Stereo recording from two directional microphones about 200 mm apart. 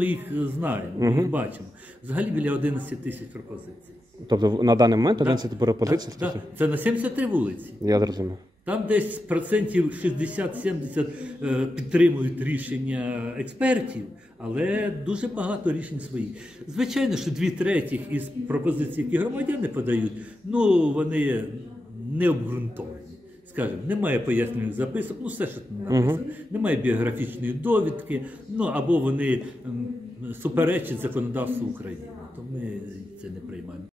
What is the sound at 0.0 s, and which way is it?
A man's voice, 10° right (ahead or behind).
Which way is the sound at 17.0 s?
Centre (ahead or behind).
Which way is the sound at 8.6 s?
10° right (ahead or behind).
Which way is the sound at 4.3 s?
20° right (ahead or behind).